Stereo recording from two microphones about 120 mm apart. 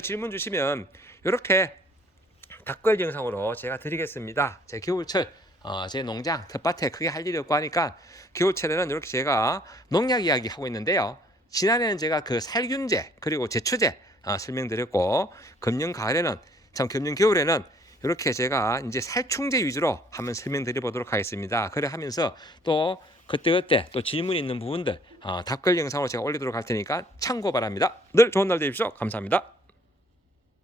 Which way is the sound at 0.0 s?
20° left (ahead or behind).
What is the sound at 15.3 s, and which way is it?
Speech, 25° left (ahead or behind).